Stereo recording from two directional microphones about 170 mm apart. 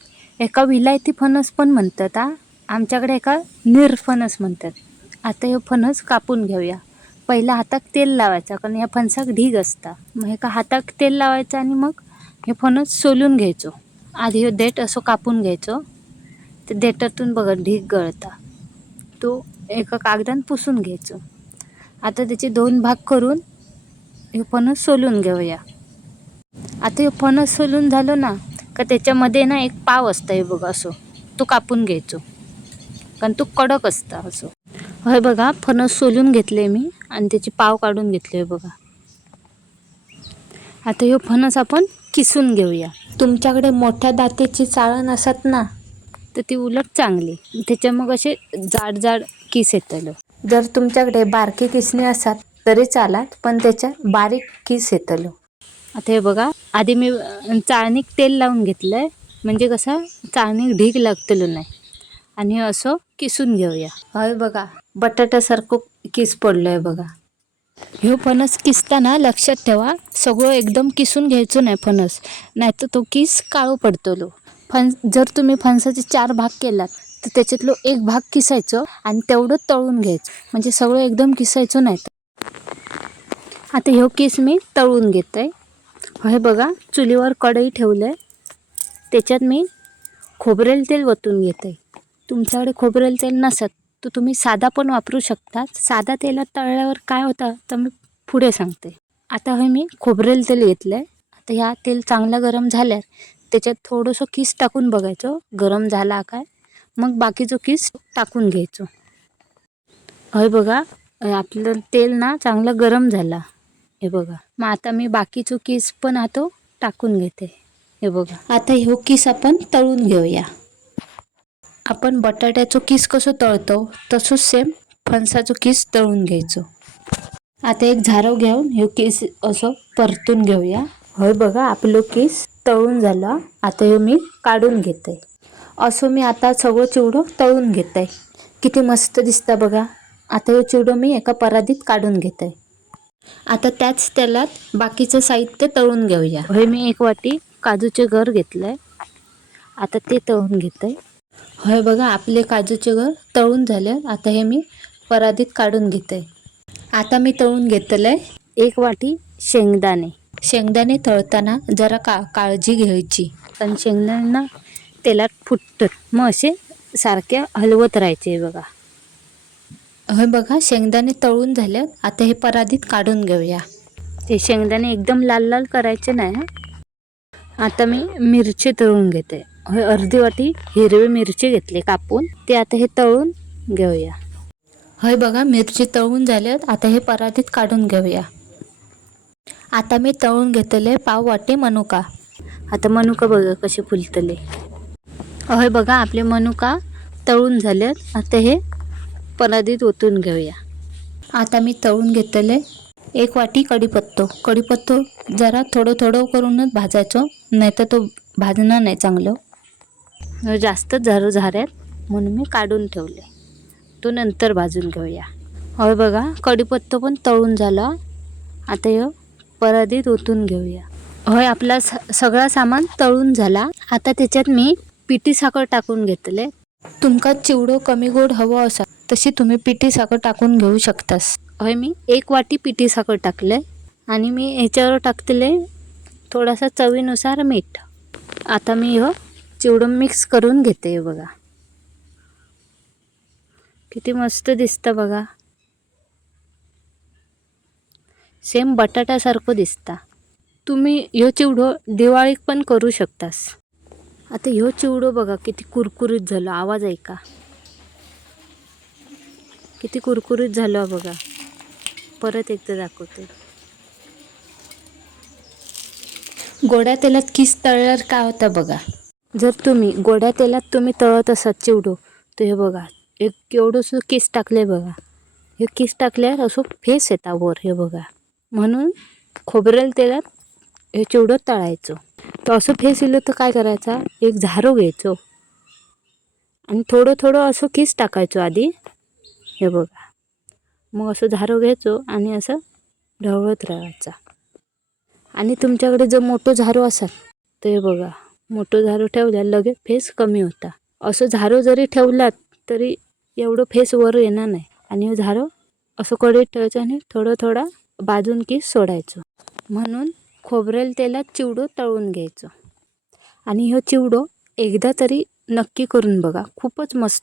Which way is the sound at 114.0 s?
10° right (ahead or behind).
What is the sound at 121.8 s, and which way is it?
Speech, 60° right (ahead or behind).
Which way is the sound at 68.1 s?
40° right (ahead or behind).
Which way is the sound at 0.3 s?
10° right (ahead or behind).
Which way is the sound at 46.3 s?
5° right (ahead or behind).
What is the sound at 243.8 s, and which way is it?
A woman's voice, 10° right (ahead or behind).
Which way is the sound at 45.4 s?
25° right (ahead or behind).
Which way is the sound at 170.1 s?
55° right (ahead or behind).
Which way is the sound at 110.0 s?
10° right (ahead or behind).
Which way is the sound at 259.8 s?
15° right (ahead or behind).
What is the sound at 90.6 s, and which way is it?
Speech, 10° right (ahead or behind).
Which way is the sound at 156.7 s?
45° right (ahead or behind).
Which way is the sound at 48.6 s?
5° left (ahead or behind).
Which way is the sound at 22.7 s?
15° right (ahead or behind).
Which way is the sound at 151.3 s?
35° right (ahead or behind).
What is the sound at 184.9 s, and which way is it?
A woman's voice, 55° right (ahead or behind).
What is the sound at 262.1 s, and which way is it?
Speech, 15° right (ahead or behind).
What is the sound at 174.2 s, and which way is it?
Speech, 5° right (ahead or behind).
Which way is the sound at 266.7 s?
45° right (ahead or behind).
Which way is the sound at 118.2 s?
45° right (ahead or behind).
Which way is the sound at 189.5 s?
85° right.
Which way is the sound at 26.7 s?
20° right (ahead or behind).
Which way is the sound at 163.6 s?
30° right (ahead or behind).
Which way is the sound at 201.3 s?
60° right (ahead or behind).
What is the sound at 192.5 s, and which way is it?
Speech, 15° right (ahead or behind).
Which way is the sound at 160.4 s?
45° right (ahead or behind).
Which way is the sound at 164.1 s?
10° right (ahead or behind).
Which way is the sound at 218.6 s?
10° right (ahead or behind).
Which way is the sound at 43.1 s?
35° right (ahead or behind).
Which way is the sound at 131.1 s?
10° right (ahead or behind).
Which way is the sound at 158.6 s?
15° right (ahead or behind).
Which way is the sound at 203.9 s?
50° right (ahead or behind).